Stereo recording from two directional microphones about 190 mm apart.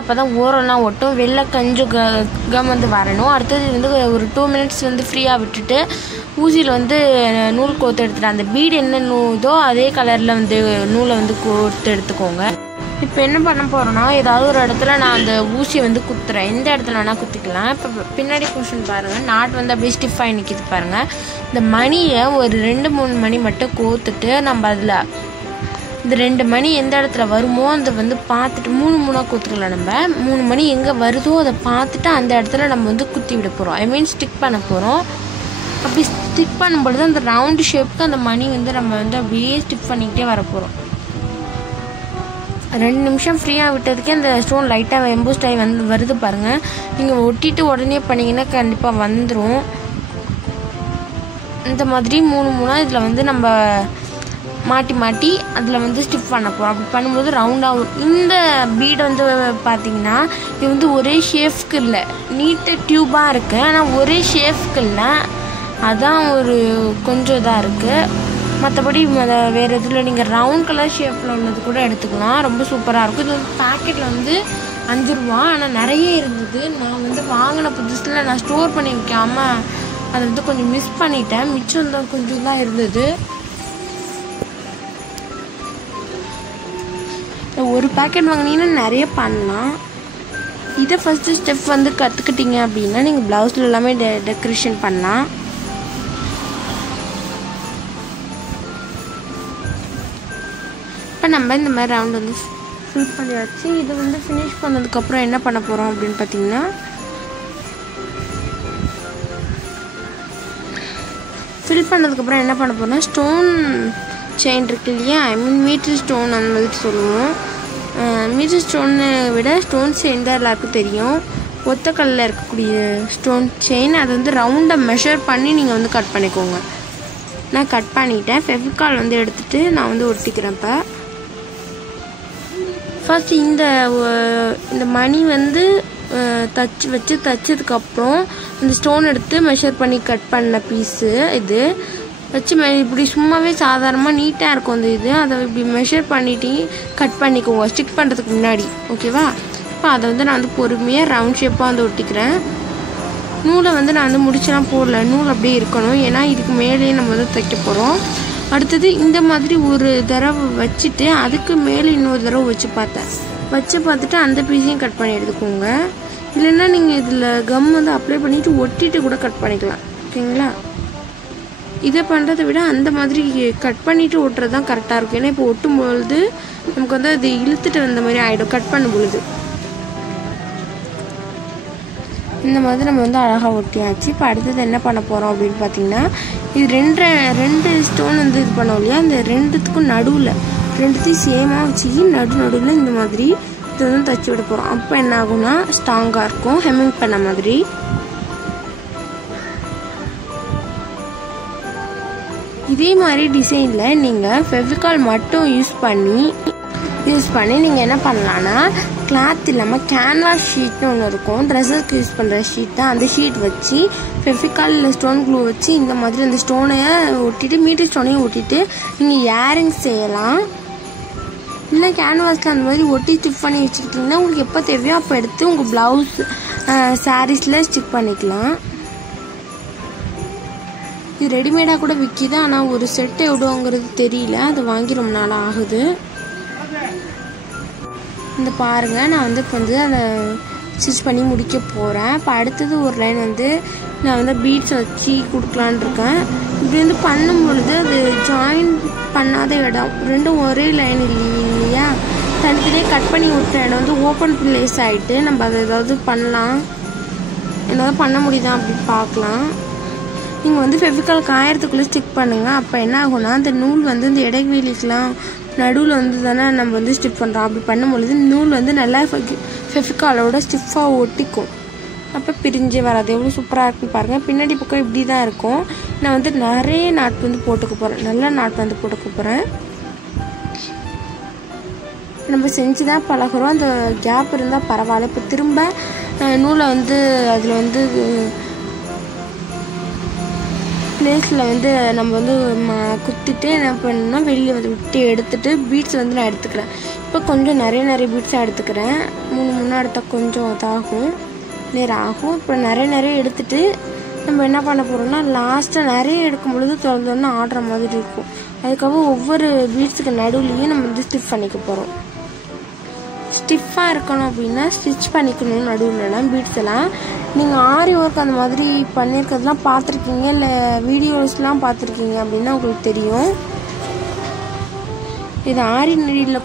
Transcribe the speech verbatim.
அப்போ தான் ஓரம்லாம் ஒட்டும், வெளில கொஞ்சம் க கம் வந்து வரணும். அடுத்தது வந்து ஒரு டூ மினிட்ஸ் வந்து ஃப்ரீயாக விட்டுட்டு ஊசியில் வந்து நூல் கோர்த்து எடுத்துகிட்டு அந்த பீடு என்ன நூதோ அதே கலரில் வந்து நூலை வந்து கோர்த்து எடுத்துக்கோங்க. இப்போ என்ன பண்ண போகிறோன்னா, ஏதாவது ஒரு இடத்துல நான் அந்த ஊசியை வந்து குத்துறேன், எந்த இடத்துல வேணால் குத்திக்கலாம். இப்போ பின்னாடி போர்ஷன் பாருங்கள், நாட் வந்து அப்படியே ஸ்டிஃபாகி நிற்கிது பாருங்கள். இந்த மணியை ஒரு ரெண்டு மூணு மணி மட்டும் கோர்த்துட்டு நம்ம அதில் இந்த ரெண்டு மணி எந்த இடத்துல வருமோ அதை வந்து பார்த்துட்டு மூணு மூணாக கோத்துக்கலாம். நம்ம மூணு மணி எங்கே வருதோ அதை பார்த்துட்டு அந்த இடத்துல நம்ம வந்து குத்தி விட போகிறோம், ஐ மீன் ஸ்டிக் பண்ண போகிறோம். அப்படி ஸ்டிக் பண்ணும்பொழுது அந்த ரவுண்டு ஷேப்புக்கு அந்த மணி வந்து நம்ம வந்து அப்படியே ஸ்டிக் பண்ணிக்கிட்டே வர போகிறோம். ரெண்டு நிமிஷம் ஃப்ரீயாக விட்டதுக்கே அந்த ஸ்டோன் லைட்டாக எம்போஸ்ட் ஆகி வந்து வருது பாருங்கள். நீங்கள் ஒட்டிட்டு உடனே பண்ணிங்கன்னா கண்டிப்பாக வந்துடும். இந்த மாதிரி மூணு மூணாக இதில் வந்து நம்ம மாட்டி மாட்டி அதில் வந்து ஸ்டிஃப் பண்ண போகிறோம். அப்படி பண்ணும்போது ரவுண்டாகும். இந்த பீடு வந்து பார்த்திங்கன்னா இது வந்து ஒரே ஷேஃப்க்கு இல்லை, நீட்டு டியூபாக இருக்குது, ஆனால் ஒரே ஷேஃப்க்கு இல்லை, அதான் ஒரு கொஞ்சம் இதாக இருக்குது. மற்றபடி வேறு இதில் நீங்கள் ரவுண்ட் கலர் ஷேப்பில் உள்ளது கூட எடுத்துக்கலாம், ரொம்ப சூப்பராக இருக்கும். இது வந்து பேக்கெட்டில் வந்து அஞ்சு ரூபா, ஆனால் நிறைய இருந்தது. நான் வந்து வாங்கின புதுசில் நான் ஸ்டோர் பண்ணி வைக்காமல் அதை வந்து கொஞ்சம் மிஸ் பண்ணிட்டேன், மிச்சம் தான் கொஞ்சம் தான் இருந்தது. ஒரு பேக்கெட் வாங்கினீங்கன்னா நிறைய பண்ணலாம். இதை ஃபஸ்ட்டு ஸ்டெப் வந்து கற்றுக்கிட்டீங்க அப்படின்னா நீங்கள் ப்ளவுஸில் எல்லாமே டெ டெக்கரேஷன் பண்ணலாம். இப்போ நம்ம இந்த மாதிரி ரவுண்ட் வந்து ஃபில் பண்ணியாச்சு. இது வந்து ஃபினிஷ் பண்ணதுக்கப்புறம் என்ன பண்ண போகிறோம் அப்படின்னு பார்த்தீங்கன்னா, ஃபில் பண்ணதுக்கப்புறம் என்ன பண்ண போகிறோம்னா ஸ்டோன் செயின் இருக்கு இல்லையா, ஐ மீன் மீட்டர் ஸ்டோன் அந்த மாதிரி சொல்லுவோம். மீட்டர் ஸ்டோனை விட ஸ்டோன் செயின் தான் எல்லாருக்கும் தெரியும். ஒத்தக்கல்லில் இருக்கக்கூடிய ஸ்டோன் செயின் அதை வந்து ரவுண்டாக மெஷர் பண்ணி நீங்கள் வந்து கட் பண்ணிக்கோங்க. நான் கட் பண்ணிட்டேன். ஃபெவிகால் வந்து எடுத்துகிட்டு நான் வந்து ஒட்டிக்கிறேன். இப்போ ஃபர்ஸ்ட் இந்த இந்த மணி வந்து தச்சு வச்சு தைச்சதுக்கப்புறம் இந்த ஸ்டோன் எடுத்து மெஷர் பண்ணி கட் பண்ண பீஸு இது வச்சு இப்படி சும்மாவே சாதாரணமாக நீட்டாக இருக்கும் அந்த இது. அதை இப்படி மெஷர் பண்ணிட்டு கட் பண்ணிக்கோங்க ஸ்டிக் பண்ணுறதுக்கு முன்னாடி, ஓகேவா? இப்போ அதை வந்து நான் வந்து பொறுமையாக ரவுண்ட் ஷேப்பாக வந்து ஒட்டிக்கிறேன். நூலை வந்து நான் வந்து முடிச்செல்லாம் போடல, நூல் அப்படியே இருக்கணும், ஏன்னா இதுக்கு மேலேயே நம்ம வந்து தைக்க போகிறோம். அடுத்தது இந்த மாதிரி ஒரு தடவை வச்சுட்டு அதுக்கு மேலே இன்னொரு தடவை வச்சு பார்த்தேன் வச்சு பார்த்துட்டு அந்த பீஸையும் கட் பண்ணி எடுத்துக்கோங்க. இல்லைன்னா நீங்கள் இதில் கம் வந்து அப்ளை பண்ணிவிட்டு ஒட்டிட்டு கூட கட் பண்ணிக்கலாம், ஓகேங்களா? இதை பண்ணுறதை விட அந்த மாதிரி கட் பண்ணிவிட்டு ஓட்டுறது தான் கரெக்டாக இருக்கும். ஏன்னா இப்போ ஒட்டும்பொழுது நமக்கு வந்து அது இழுத்துட்டு வந்த மாதிரி ஆகிடும் கட் பண்ணும் பொழுது. இந்த மாதிரி நம்ம வந்து அழகாக ஒட்டியாச்சு. இப்போ அடுத்தது என்ன பண்ண போகிறோம் அப்படின்னு பார்த்தீங்கன்னா, இது ரெண்டு ரெண்டு ஸ்டோன் வந்து இது பண்ணோம் இல்லையா, அந்த ரெண்டுத்துக்கும் நடுவில் ரெண்டுத்தையும் சேமாக வச்சு நடு நடுவில் இந்த மாதிரி இது வந்து தைச்சி விட போகிறோம். அப்போ என்ன ஆகும்னா ஸ்ட்ராங்காக இருக்கும், ஹெம்மிங் பண்ண மாதிரி. இதே மாதிரி டிசைனில் நீங்கள் ஃபெவிகால் மட்டும் யூஸ் பண்ணி யூஸ் பண்ணி நீங்கள் என்ன பண்ணலான்னா, கிளாத் இல்லாமல் கேன்வாஸ் ஷீட்னு ஒன்று இருக்கும், ட்ரெஸ்ஸுக்கு யூஸ் பண்ணுற ஷீட் தான். அந்த ஷீட் வச்சு ஃபெவிகால் இல்லை ஸ்டோன் க்ளூ வச்சு இந்த மாதிரி அந்த ஸ்டோனையை ஒட்டிட்டு மீட்டர் ஸ்டோனையும் ஒட்டிட்டு நீங்கள் இயரிங்ஸ் செய்யலாம். இல்லை கேன்வாஸில் அந்த மாதிரி ஒட்டி ஸ்டிச் பண்ணி வச்சுக்கிட்டிங்கன்னா உங்களுக்கு எப்போ தேவையோ அப்போ எடுத்து உங்கள் ப்ளவுஸ் சாரீஸில் ஸ்டிச் பண்ணிக்கலாம். இது ரெடிமேடாக கூட விற்கிது, ஆனால் ஒரு செட்டு எவ்வளோங்கிறது தெரியல, அது வாங்கி ரொம்ப நாள் ஆகுது. இந்த பாருங்கள், நான் வந்து இப்போ வந்து அதை ஸ்டிச் பண்ணி முடிக்க போகிறேன். இப்போ அடுத்தது ஒரு லைன் வந்து நான் வந்து பீட்ஸ் வச்சு கொடுக்கலான் இருக்கேன். இப்படி வந்து பண்ணும் பொழுது அது ஜாயின் பண்ணாத இடம் ரெண்டும் ஒரே லைன் இல்லையா, தனித்தனியாக கட் பண்ணி விட்ட இடம் வந்து ஓப்பன் பிளேஸ் ஆகிட்டு நம்ம அதை ஏதாவது பண்ணலாம், ஏதாவது பண்ண முடியுதா அப்படின்னு பார்க்கலாம். நீங்கள் வந்து ஃபெவிகால் காயறதுக்குள்ளே ஸ்டிக் பண்ணுங்கள். அப்போ என்ன ஆகும்னா அந்த நூல் வந்து இந்த இடைவெளிக்கெலாம் நடுவில் வந்து தானே நம்ம வந்து ஸ்டிச் பண்ணுறோம். அப்படி பண்ணும்பொழுது நூல் வந்து நல்லா ஃபெவிகாலோட ஸ்டிஃபாக ஒட்டிக்கும், அப்போ பிரிஞ்சே வராது. எவ்வளோ சூப்பராக இருக்குன்னு பாருங்கள். பின்னாடி பக்கம் இப்படி தான் இருக்கும். நான் வந்து நிறைய நாட் வந்து போட்டுக்க போகிறேன், நல்ல நாட் வந்து போட்டுக்க போகிறேன். நம்ம செஞ்சு தான் பழகிறோம், அந்த கேப் இருந்தால் பரவாயில்ல. இப்போ திரும்ப நூலை வந்து அதில் வந்து பிளேஸில் வந்து நம்ம வந்து குத்திட்டு என்ன பண்ணணும்னா வெளியே வந்து விட்டு எடுத்துகிட்டு பீட்ஸ் வந்து நான் எடுத்துக்கிறேன். இப்போ கொஞ்சம் நிறைய நிறைய பீட்ஸாக எடுத்துக்கிறேன். மூணு மூணு எடுத்தால் கொஞ்சம் இதாகும், நேரம் ஆகும். இப்போ நிறைய நிறைய எடுத்துகிட்டு நம்ம என்ன பண்ண போகிறோம்னா லாஸ்ட்டாக நிறைய எடுக்கும் பொழுது தொடர்ந்து ஆடுற மாதிரி இருக்கும். அதுக்காக ஒவ்வொரு பீட்ஸுக்கு நடுவுலையும் நம்ம வந்து ஸ்டிச் பண்ணிக்க போகிறோம். ஸ்டிஃபாக இருக்கணும் அப்படின்னா ஸ்டிச் பண்ணிக்கணும் நடுவில்லாம் பீட்ஸ் எல்லாம். நீங்கள் ஆரி ஒர்க் அந்த மாதிரி பண்ணியிருக்கிறதுலாம் பார்த்துருக்கீங்க, இல்லை வீடியோஸ்லாம் பார்த்துருக்கீங்க அப்படின்னா உங்களுக்கு தெரியும். இது ஆரி நெடியில்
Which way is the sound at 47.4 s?
Centre (ahead or behind).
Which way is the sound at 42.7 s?
10° left (ahead or behind).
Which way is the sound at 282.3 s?
15° left (ahead or behind).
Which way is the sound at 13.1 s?
20° left (ahead or behind).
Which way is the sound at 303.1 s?
10° left (ahead or behind).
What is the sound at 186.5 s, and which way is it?
Speech, 5° left (ahead or behind).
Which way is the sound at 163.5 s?
15° left (ahead or behind).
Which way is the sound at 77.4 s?
5° left (ahead or behind).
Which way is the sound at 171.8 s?
5° left (ahead or behind).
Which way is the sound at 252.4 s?
10° left (ahead or behind).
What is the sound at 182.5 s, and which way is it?
A woman's voice, 5° left (ahead or behind).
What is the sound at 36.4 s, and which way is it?
A woman's voice, 15° left (ahead or behind).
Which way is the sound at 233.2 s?
20° left (ahead or behind).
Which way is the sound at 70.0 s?
10° left (ahead or behind).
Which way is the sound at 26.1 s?
Centre (ahead or behind).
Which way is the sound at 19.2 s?
5° right (ahead or behind).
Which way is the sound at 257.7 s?
10° left (ahead or behind).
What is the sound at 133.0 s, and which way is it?
A woman's voice, 5° left (ahead or behind).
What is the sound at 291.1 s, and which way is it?
Speech, 10° left (ahead or behind).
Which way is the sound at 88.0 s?
10° left (ahead or behind).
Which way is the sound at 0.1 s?
10° left (ahead or behind).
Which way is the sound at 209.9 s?
15° left (ahead or behind).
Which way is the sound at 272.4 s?
10° left (ahead or behind).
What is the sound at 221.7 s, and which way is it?
Speech, 15° left (ahead or behind).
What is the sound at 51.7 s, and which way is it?
A woman's voice, 5° left (ahead or behind).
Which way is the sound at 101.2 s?
5° left (ahead or behind).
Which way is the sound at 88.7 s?
10° left (ahead or behind).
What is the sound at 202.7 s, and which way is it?
Speech, 10° left (ahead or behind).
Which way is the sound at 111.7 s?
10° left (ahead or behind).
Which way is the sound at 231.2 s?
20° left (ahead or behind).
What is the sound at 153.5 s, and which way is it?
A woman's voice, 5° left (ahead or behind).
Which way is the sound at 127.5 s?
10° left (ahead or behind).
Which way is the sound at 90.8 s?
10° left (ahead or behind).